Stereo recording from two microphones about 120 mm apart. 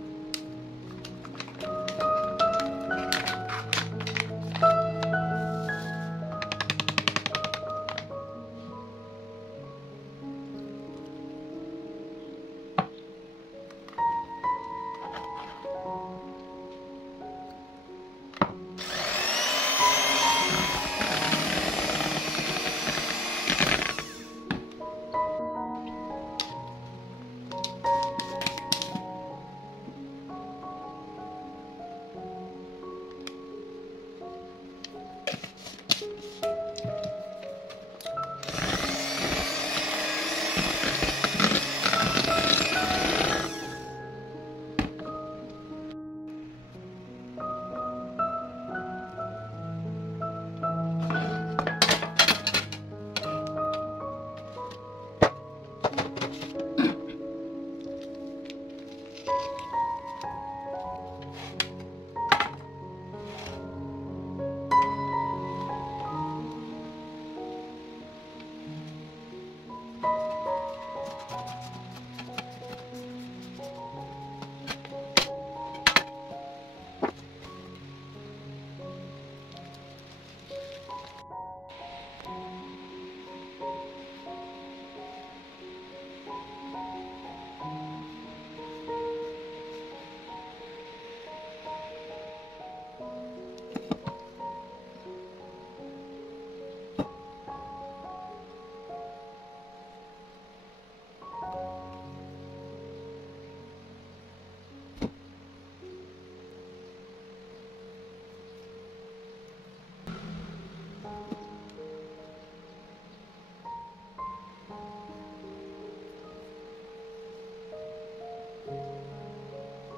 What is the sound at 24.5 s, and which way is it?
Music, 15° right (ahead or behind).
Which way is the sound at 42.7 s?
5° right (ahead or behind).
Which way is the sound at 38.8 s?
5° left (ahead or behind).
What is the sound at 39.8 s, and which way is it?
Wood, 5° right (ahead or behind).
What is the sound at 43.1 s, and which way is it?
Music, 5° right (ahead or behind).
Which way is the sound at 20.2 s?
5° left (ahead or behind).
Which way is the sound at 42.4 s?
15° left (ahead or behind).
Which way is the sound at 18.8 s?
10° left (ahead or behind).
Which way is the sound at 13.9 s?
Centre (ahead or behind).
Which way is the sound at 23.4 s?
15° left (ahead or behind).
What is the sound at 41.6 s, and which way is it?
Printer, 5° right (ahead or behind).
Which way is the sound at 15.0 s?
10° left (ahead or behind).